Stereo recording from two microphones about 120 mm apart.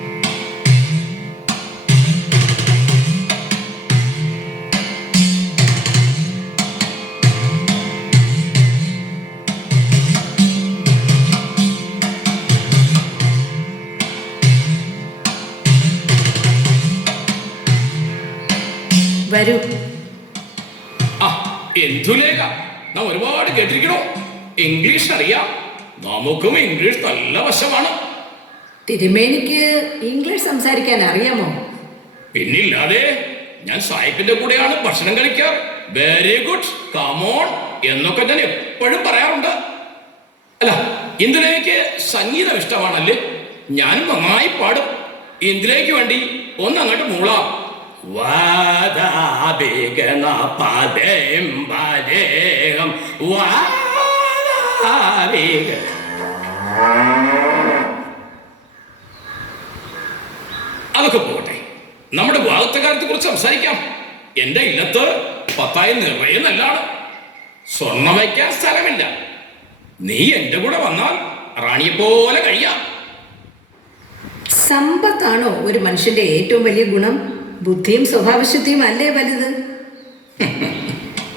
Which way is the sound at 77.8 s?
80° left.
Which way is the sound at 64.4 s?
85° left.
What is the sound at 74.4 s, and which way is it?
A woman's voice, 90° left.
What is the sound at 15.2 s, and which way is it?
Music, 90° left.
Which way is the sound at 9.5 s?
90° left.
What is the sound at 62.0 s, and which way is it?
A man's voice, 70° left (ahead or behind).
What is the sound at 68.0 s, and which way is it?
A man's voice, 80° left.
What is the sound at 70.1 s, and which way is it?
A man's voice, 80° left.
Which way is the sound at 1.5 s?
80° left.